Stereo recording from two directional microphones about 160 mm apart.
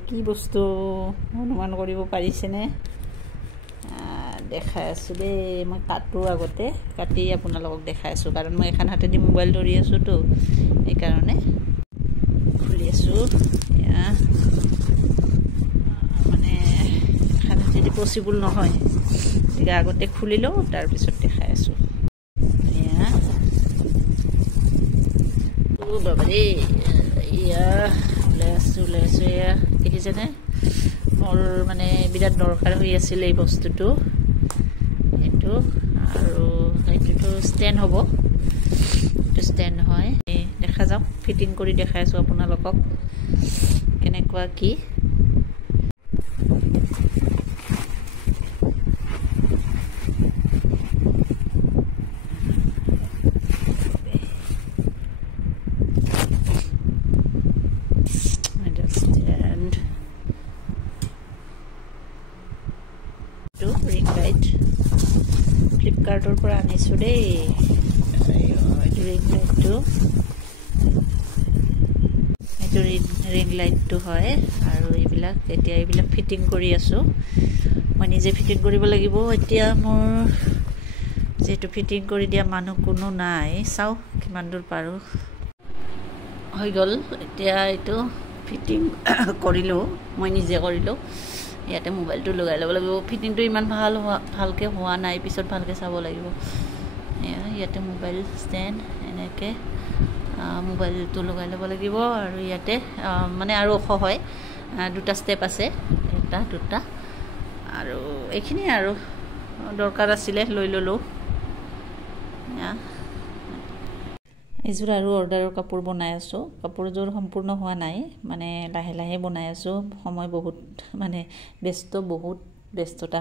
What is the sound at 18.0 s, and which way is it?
Speech, centre (ahead or behind).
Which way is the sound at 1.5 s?
10° left (ahead or behind).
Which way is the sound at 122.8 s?
25° right (ahead or behind).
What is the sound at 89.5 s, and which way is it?
Speech, centre (ahead or behind).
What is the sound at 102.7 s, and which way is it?
A woman's voice, 5° right (ahead or behind).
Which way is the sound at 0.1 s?
15° left (ahead or behind).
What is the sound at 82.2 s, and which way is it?
A woman's voice, centre (ahead or behind).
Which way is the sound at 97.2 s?
Centre (ahead or behind).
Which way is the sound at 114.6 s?
35° right (ahead or behind).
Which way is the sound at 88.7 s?
15° left (ahead or behind).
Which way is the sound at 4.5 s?
25° left (ahead or behind).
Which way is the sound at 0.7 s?
Centre (ahead or behind).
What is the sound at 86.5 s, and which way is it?
Speech, 5° left (ahead or behind).